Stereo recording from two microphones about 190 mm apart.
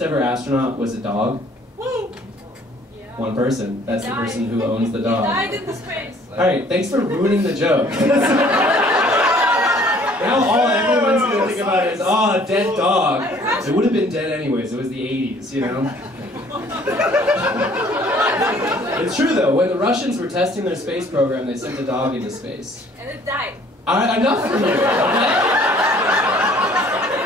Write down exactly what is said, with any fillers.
ever astronaut was a dog? Woo! Yeah. One person. That's the person who owns the dog. He died in the space. Alright, thanks for ruining the joke. Now all everyone's going to think about is, oh, a dead dog. It would have been dead anyways. It was the eighties, you know? It's true though, when the Russians were testing their space program, they sent a dog into space. And it died. I, enough for me.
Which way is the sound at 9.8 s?
10° right (ahead or behind).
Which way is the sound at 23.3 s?
10° right (ahead or behind).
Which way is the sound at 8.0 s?
10° right (ahead or behind).